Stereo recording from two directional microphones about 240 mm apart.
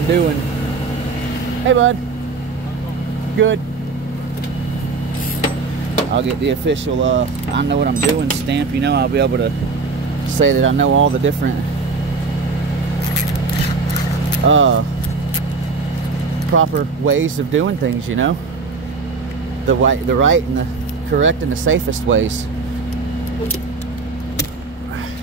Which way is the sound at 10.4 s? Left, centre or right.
Right.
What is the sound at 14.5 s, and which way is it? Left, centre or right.
Speech, right.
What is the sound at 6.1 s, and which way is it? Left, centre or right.
Speech, right.